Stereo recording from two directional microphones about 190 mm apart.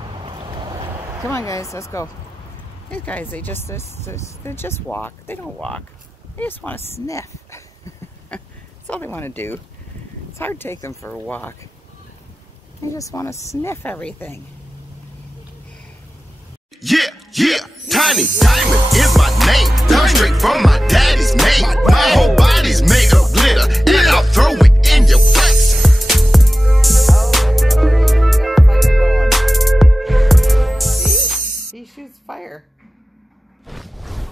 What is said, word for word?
Come on, guys, let's go. These guys, they just, just, they just walk. They don't walk. They just want to sniff. That's all they want to do. It's hard to take them for a walk. They just want to sniff everything. Yeah, yeah, Tiny Diamond is my name. Down straight from my daddy's name. My whole body's made of glitter, and I'll throw it in your face. He shoots fire.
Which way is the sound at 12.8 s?
15° left (ahead or behind).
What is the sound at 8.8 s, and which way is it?
Speech, 10° left (ahead or behind).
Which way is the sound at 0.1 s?
25° right (ahead or behind).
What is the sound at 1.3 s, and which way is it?
Speech, 15° left (ahead or behind).